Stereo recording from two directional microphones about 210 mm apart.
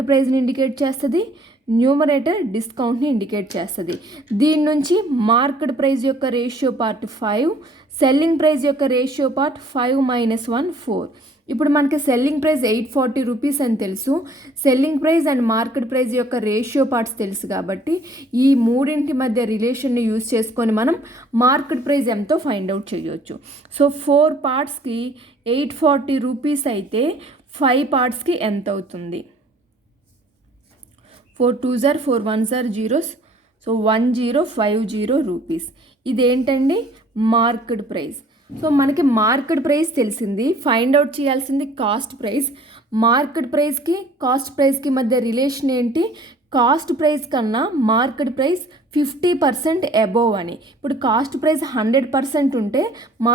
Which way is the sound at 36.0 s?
25° right (ahead or behind).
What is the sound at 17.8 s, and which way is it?
A woman's voice, 15° right (ahead or behind).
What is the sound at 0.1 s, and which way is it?
A woman's voice, 20° right (ahead or behind).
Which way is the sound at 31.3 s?
30° right (ahead or behind).